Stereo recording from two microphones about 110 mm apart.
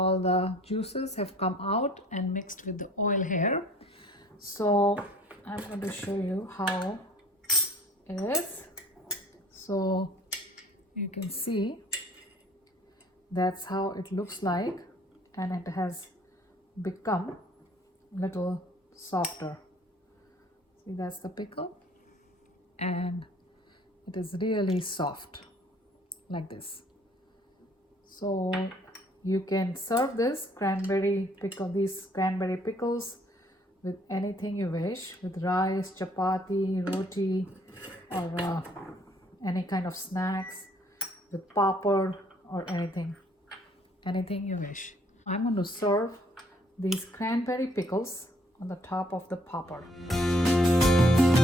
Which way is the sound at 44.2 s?
70° left (ahead or behind).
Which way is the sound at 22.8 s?
65° left (ahead or behind).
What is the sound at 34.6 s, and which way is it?
Speech, 30° left (ahead or behind).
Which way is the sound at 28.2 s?
35° left (ahead or behind).